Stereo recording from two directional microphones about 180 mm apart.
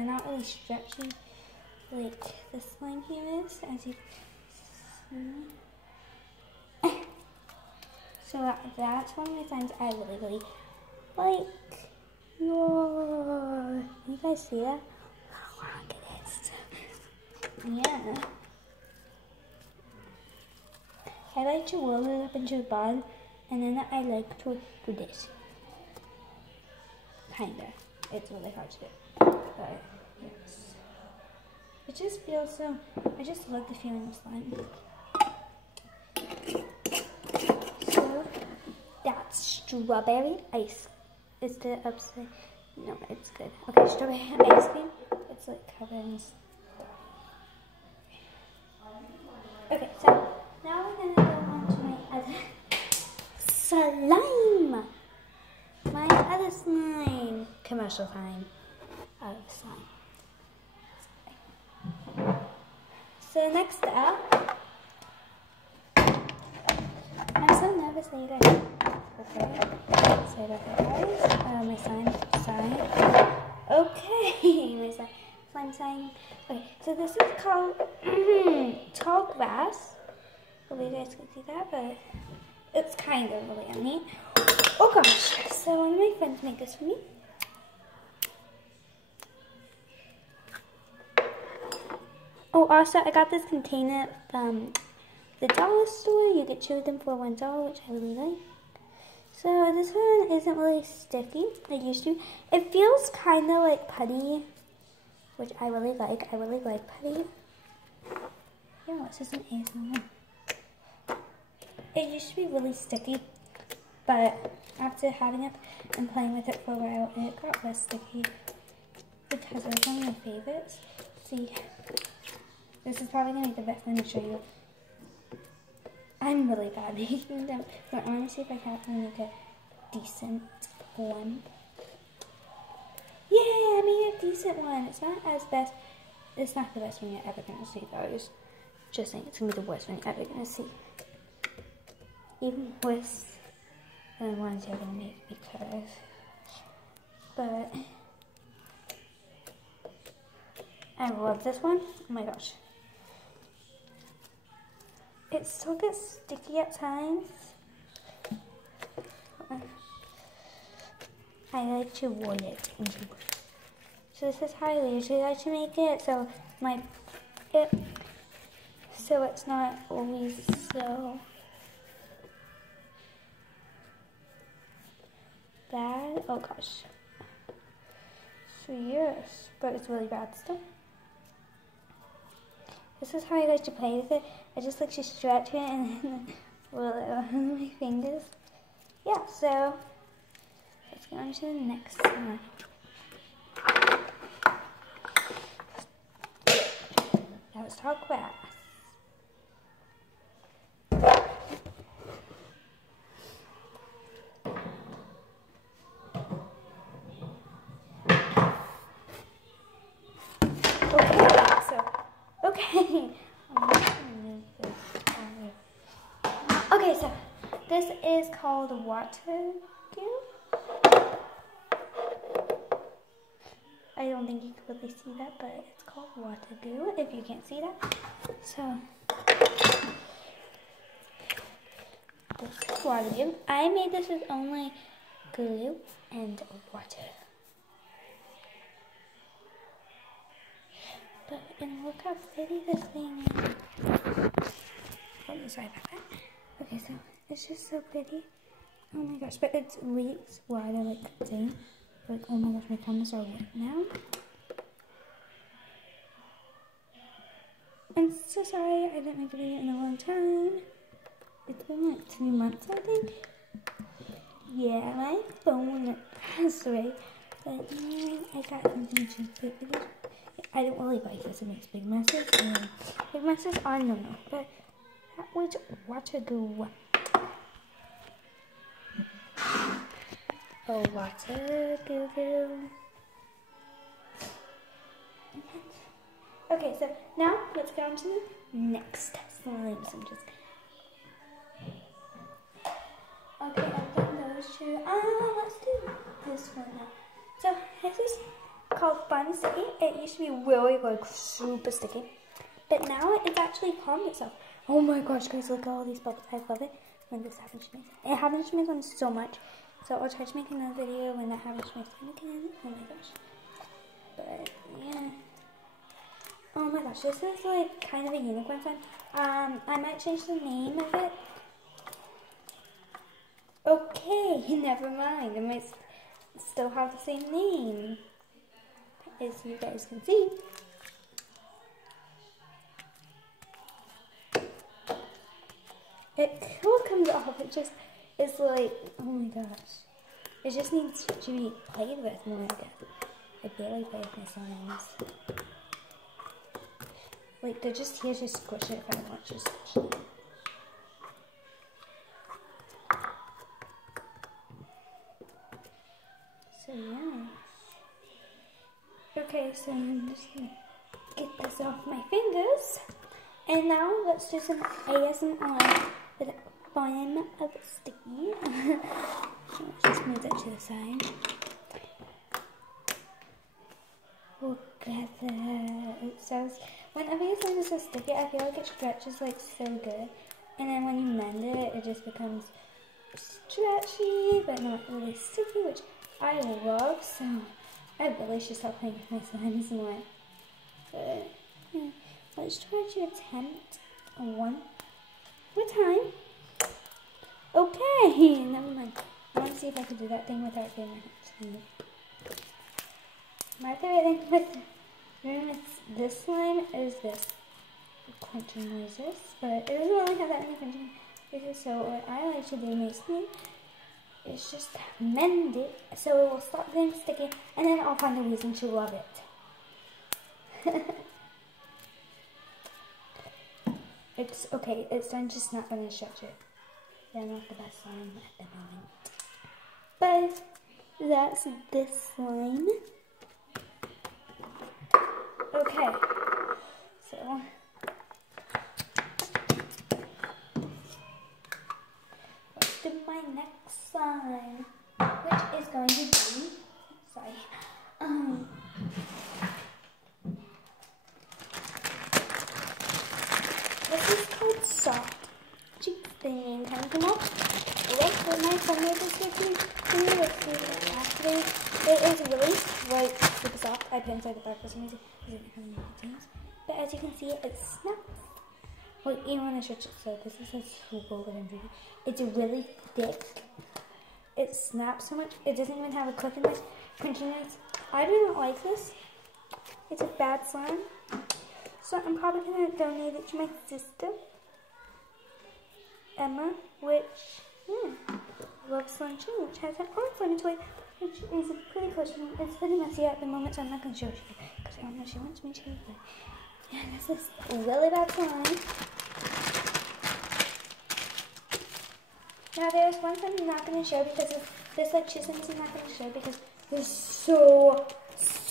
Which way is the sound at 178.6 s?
10° left (ahead or behind).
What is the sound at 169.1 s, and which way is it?
A woman's voice, centre (ahead or behind).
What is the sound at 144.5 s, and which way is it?
A woman's voice, centre (ahead or behind).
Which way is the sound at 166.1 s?
5° left (ahead or behind).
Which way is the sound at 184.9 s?
5° left (ahead or behind).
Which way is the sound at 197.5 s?
Centre (ahead or behind).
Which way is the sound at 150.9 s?
5° left (ahead or behind).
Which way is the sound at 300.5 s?
15° right (ahead or behind).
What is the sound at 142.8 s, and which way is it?
Speech, 5° right (ahead or behind).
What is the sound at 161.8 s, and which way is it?
A woman's voice, centre (ahead or behind).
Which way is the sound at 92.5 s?
10° right (ahead or behind).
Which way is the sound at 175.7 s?
Centre (ahead or behind).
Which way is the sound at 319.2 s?
25° right (ahead or behind).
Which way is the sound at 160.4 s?
Centre (ahead or behind).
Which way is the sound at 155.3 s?
5° left (ahead or behind).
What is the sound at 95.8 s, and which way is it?
Speech, 15° right (ahead or behind).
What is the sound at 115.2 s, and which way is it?
A woman's voice, 35° right (ahead or behind).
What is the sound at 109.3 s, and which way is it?
Speech, centre (ahead or behind).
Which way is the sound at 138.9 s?
5° right (ahead or behind).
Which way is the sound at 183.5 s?
5° left (ahead or behind).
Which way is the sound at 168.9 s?
10° right (ahead or behind).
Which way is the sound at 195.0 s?
5° left (ahead or behind).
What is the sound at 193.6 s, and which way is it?
Coin, 5° left (ahead or behind).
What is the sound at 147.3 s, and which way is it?
Speech, 5° left (ahead or behind).